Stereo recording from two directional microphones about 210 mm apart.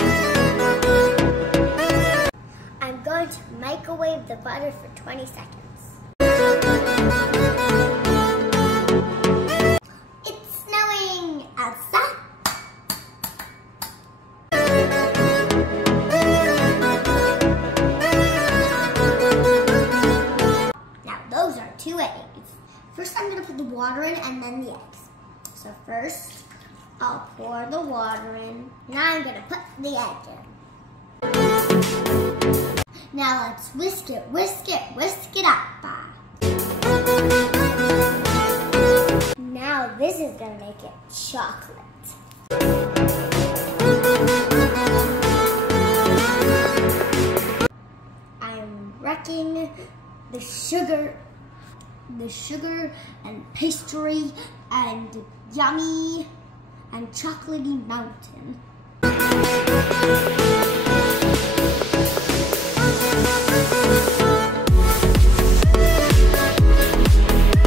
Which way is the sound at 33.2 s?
15° right (ahead or behind).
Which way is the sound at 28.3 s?
15° right (ahead or behind).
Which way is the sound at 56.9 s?
15° right (ahead or behind).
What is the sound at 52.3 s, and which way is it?
Music, 15° right (ahead or behind).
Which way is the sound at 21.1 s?
15° right (ahead or behind).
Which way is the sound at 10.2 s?
15° right (ahead or behind).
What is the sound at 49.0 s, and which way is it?
Child singing, 15° right (ahead or behind).